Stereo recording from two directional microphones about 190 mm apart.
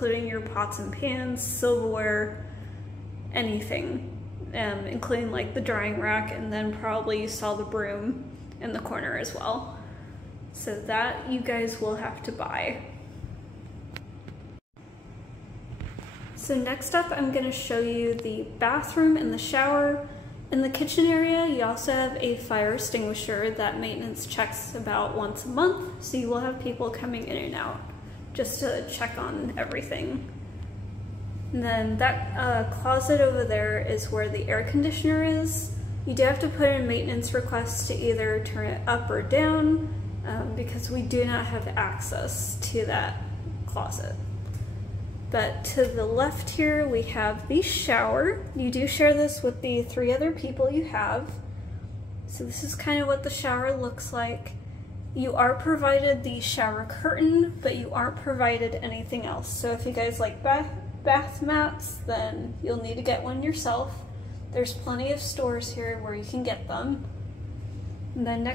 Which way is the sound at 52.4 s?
15° left (ahead or behind).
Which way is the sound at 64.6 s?
25° left (ahead or behind).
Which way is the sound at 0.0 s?
15° left (ahead or behind).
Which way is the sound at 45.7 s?
15° left (ahead or behind).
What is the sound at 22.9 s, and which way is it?
A woman's voice, 20° left (ahead or behind).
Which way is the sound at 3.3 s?
10° left (ahead or behind).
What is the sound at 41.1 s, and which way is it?
A woman's voice, 15° left (ahead or behind).